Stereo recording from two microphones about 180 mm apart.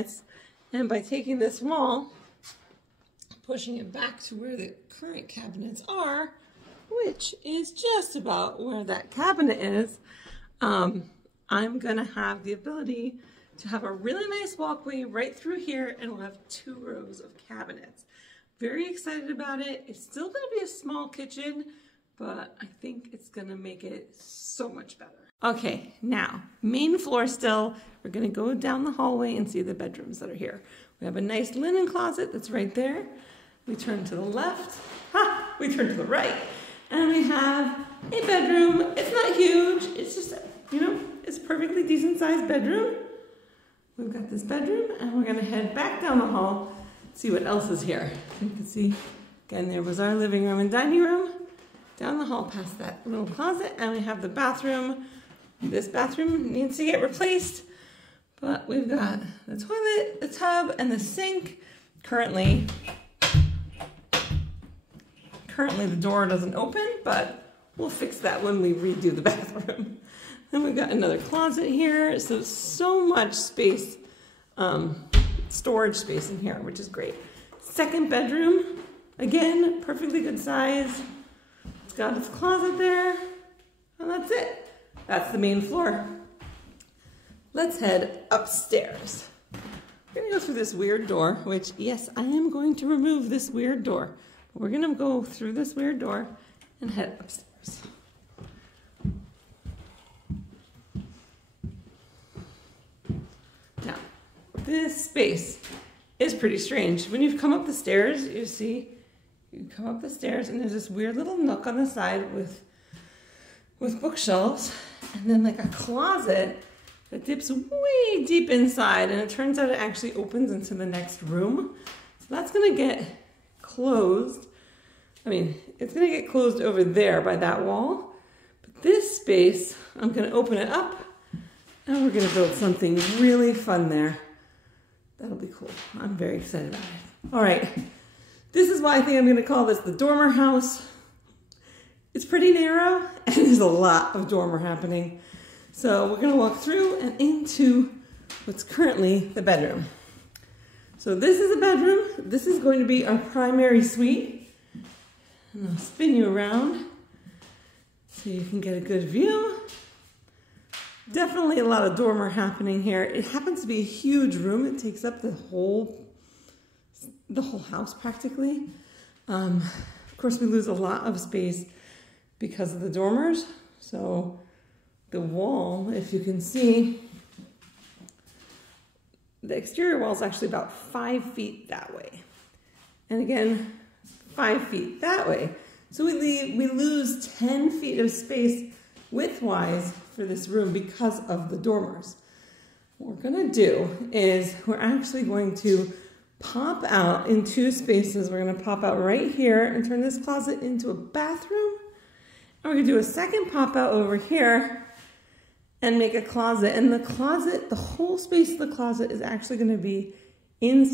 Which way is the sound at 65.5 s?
10° left (ahead or behind).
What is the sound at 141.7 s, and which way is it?
A woman's voice, 15° left (ahead or behind).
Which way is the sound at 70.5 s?
20° left (ahead or behind).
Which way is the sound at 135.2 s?
15° left (ahead or behind).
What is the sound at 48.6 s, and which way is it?
Speech, 15° left (ahead or behind).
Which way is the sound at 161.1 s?
15° left (ahead or behind).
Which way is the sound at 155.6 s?
5° left (ahead or behind).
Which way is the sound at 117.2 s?
5° right (ahead or behind).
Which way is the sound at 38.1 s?
5° left (ahead or behind).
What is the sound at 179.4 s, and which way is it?
A woman's voice, 10° left (ahead or behind).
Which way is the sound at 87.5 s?
15° left (ahead or behind).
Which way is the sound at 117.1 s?
10° right (ahead or behind).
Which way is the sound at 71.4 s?
45° left (ahead or behind).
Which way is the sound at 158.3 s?
10° left (ahead or behind).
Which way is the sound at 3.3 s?
35° right (ahead or behind).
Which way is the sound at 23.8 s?
5° left (ahead or behind).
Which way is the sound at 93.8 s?
30° left (ahead or behind).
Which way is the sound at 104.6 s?
10° left (ahead or behind).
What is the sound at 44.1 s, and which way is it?
A woman's voice, 10° left (ahead or behind).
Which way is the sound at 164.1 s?
20° left (ahead or behind).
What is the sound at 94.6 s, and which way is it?
Speech, 5° left (ahead or behind).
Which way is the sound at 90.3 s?
15° left (ahead or behind).